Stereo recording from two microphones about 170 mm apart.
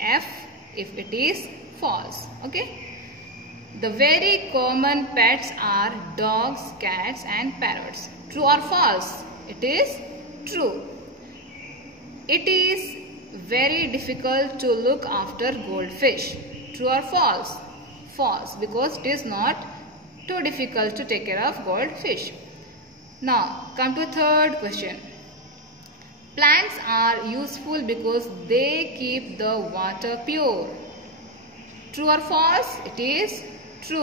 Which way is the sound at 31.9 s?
65° right (ahead or behind).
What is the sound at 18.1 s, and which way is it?
A woman's voice, 60° right (ahead or behind).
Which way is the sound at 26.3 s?
60° right (ahead or behind).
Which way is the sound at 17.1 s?
60° right (ahead or behind).